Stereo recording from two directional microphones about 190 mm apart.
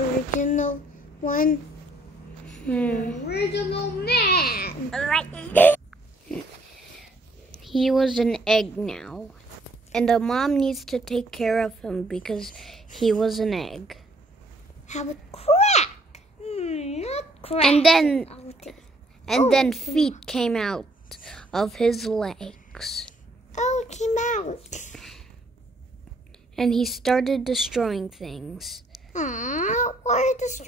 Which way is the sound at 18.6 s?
Centre (ahead or behind).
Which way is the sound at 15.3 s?
35° left (ahead or behind).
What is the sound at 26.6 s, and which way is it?
A woman's voice, centre (ahead or behind).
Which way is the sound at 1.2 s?
50° left (ahead or behind).